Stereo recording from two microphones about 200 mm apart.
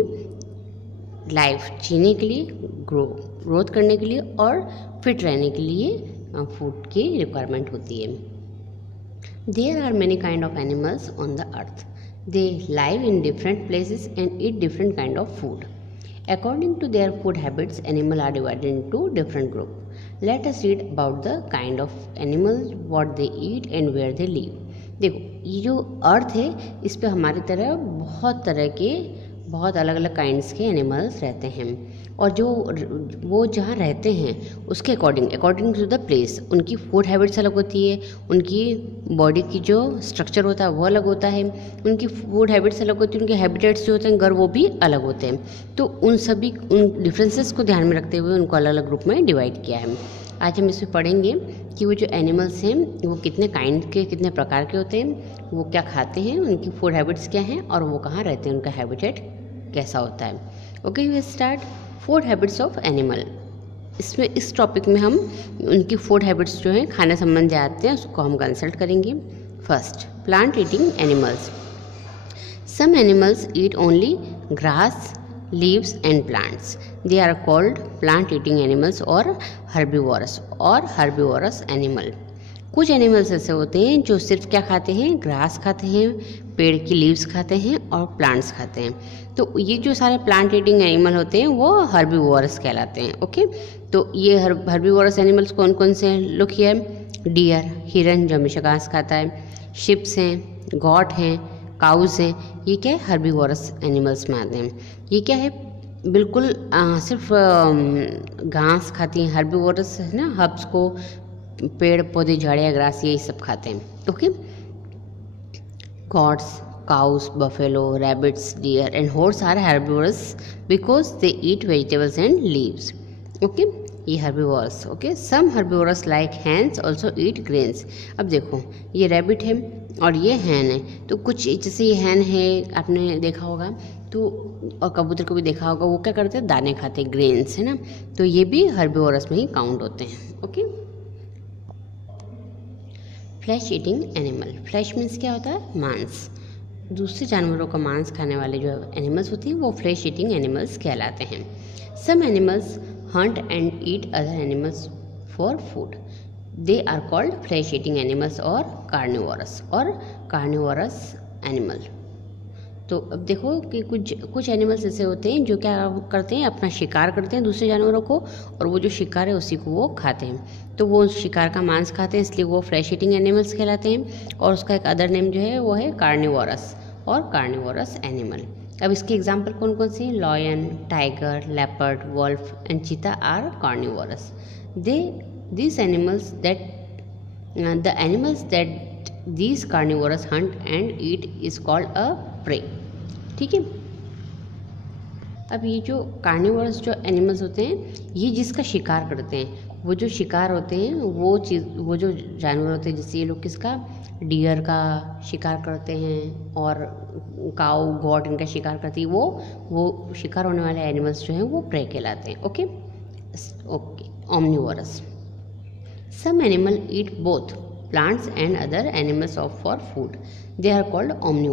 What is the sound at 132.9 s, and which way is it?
A woman's voice, 55° left (ahead or behind).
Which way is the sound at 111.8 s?
65° left (ahead or behind).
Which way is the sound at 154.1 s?
55° left (ahead or behind).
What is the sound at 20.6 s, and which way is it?
A woman's voice, 40° left (ahead or behind).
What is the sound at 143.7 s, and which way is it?
A woman's voice, 40° left (ahead or behind).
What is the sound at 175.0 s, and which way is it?
A woman's voice, 55° left (ahead or behind).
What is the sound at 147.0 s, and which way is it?
A woman's voice, 45° left (ahead or behind).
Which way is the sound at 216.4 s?
35° left (ahead or behind).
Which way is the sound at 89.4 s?
65° left (ahead or behind).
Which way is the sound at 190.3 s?
45° left (ahead or behind).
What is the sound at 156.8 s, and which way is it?
A woman's voice, 50° left (ahead or behind).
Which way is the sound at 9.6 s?
45° left (ahead or behind).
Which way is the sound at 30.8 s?
55° left (ahead or behind).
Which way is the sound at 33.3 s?
55° left (ahead or behind).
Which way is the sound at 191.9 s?
60° left (ahead or behind).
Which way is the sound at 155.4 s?
60° left (ahead or behind).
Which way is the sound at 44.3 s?
65° left (ahead or behind).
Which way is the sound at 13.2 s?
55° left (ahead or behind).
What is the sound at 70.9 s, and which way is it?
A woman's voice, 60° left (ahead or behind).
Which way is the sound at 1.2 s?
65° left (ahead or behind).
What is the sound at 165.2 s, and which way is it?
A woman's voice, 40° left (ahead or behind).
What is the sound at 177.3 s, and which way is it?
A woman's voice, 55° left (ahead or behind).